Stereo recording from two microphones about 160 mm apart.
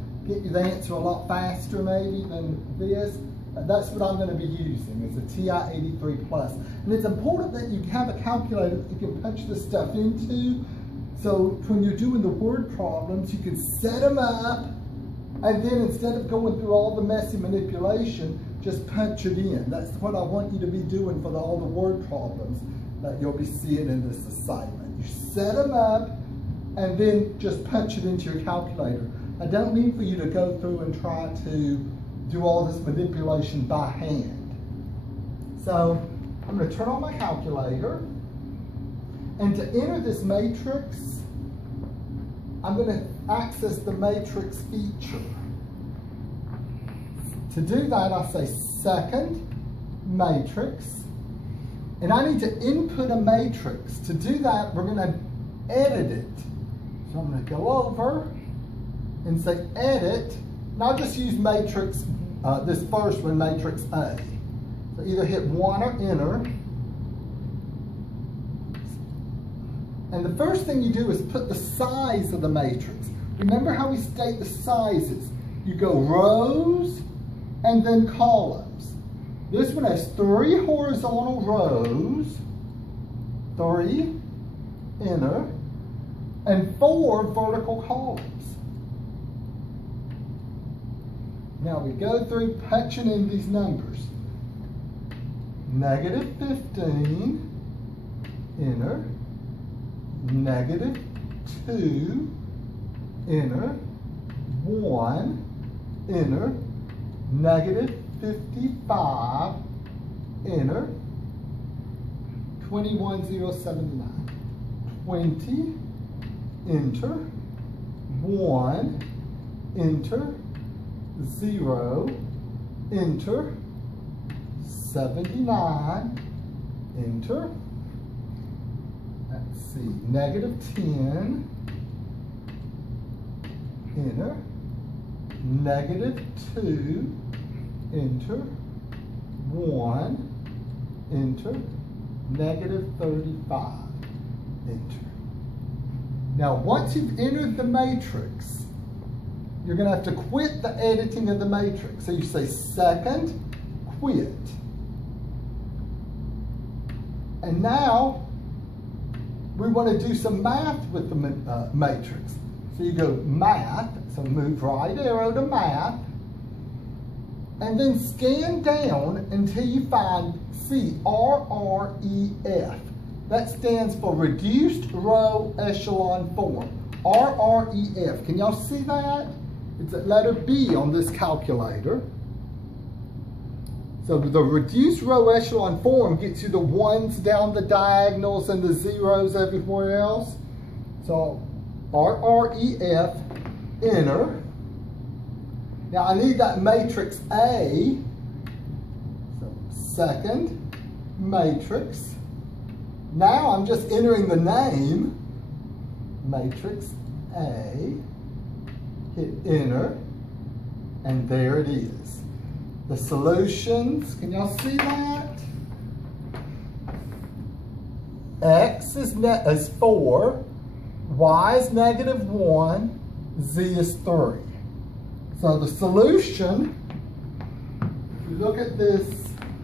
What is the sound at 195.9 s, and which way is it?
Speech, 15° right (ahead or behind).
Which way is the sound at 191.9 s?
30° right (ahead or behind).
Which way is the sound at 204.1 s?
20° right (ahead or behind).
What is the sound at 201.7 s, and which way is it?
Speech, 20° right (ahead or behind).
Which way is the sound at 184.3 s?
35° right (ahead or behind).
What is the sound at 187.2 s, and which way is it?
Speech, 40° right (ahead or behind).